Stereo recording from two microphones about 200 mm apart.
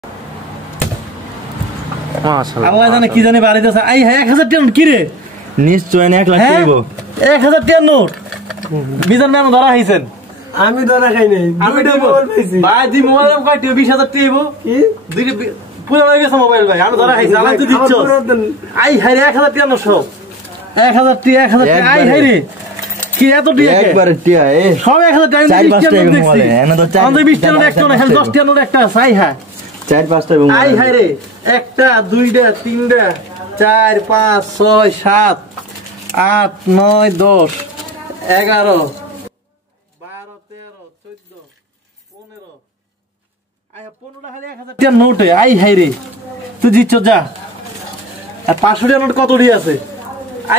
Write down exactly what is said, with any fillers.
মাশাআল্লাহ আল্লাহ জানে কি জানি বাড়িতেছে আই এক হাজার টাকা নোট কি রে নিশ্চয় এক লাখ হইবো এক হাজার টাকা নোট বিজন নাম ধরা হইছেন আমি ধরা খাই নাই দুইটা মোবাইল পাইছি ভাই দি মোবাইল কয়টা বিশ হাজার টাকা হইবো কি দুই পুরো হয়ে গেছে মোবাইল ভাই আমি ধরা খাইছি আলাই তো দিচ্ছ আই হাই এক হাজার টাকা নোট এক হাজার টাকা এক হাজার টাকা আই হাই রে কি এত টাকা একবার টাকা এ সব এক হাজার টাকা চার পাঁচ টাকা মোবাইল এনে তো চার বিশ টাকা নোট একটা না খালি দশ টাকা নোট একটা চাই হ্যাঁ চার পাঁচ টাকা মোবাইল আই হাই রে একটা দুইটা তিনটা চার পাঁচ ছয় সাত আট নয় দশ এগারো বারো তেরো চোদ্দ পনেরো আই পনেরোটা খালি এক হাজার টাকা নোটে আই হাই রে তুই দিচ্ছ যা আর পাঁচশো টাকা নোট কত আছে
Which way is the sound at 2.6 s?
50° right (ahead or behind).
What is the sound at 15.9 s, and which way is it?
A man's voice, 15° right (ahead or behind).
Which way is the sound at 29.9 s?
30° right (ahead or behind).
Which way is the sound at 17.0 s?
15° right (ahead or behind).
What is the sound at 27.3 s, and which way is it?
Speech, 65° right (ahead or behind).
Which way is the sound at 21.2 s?
45° right (ahead or behind).